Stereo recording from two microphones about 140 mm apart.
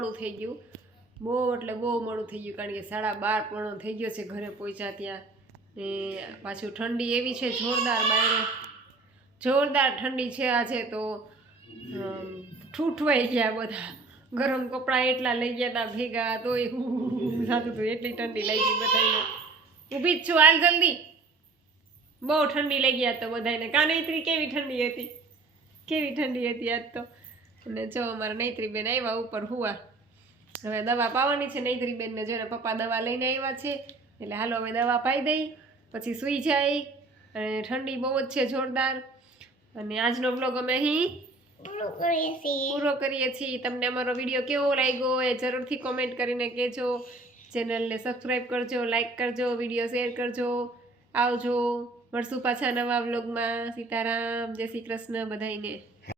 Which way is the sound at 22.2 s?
5° right (ahead or behind).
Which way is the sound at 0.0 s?
10° right (ahead or behind).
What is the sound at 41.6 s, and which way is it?
A child's voice, 70° left (ahead or behind).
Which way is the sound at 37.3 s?
5° right (ahead or behind).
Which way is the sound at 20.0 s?
10° right (ahead or behind).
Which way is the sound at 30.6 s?
15° right (ahead or behind).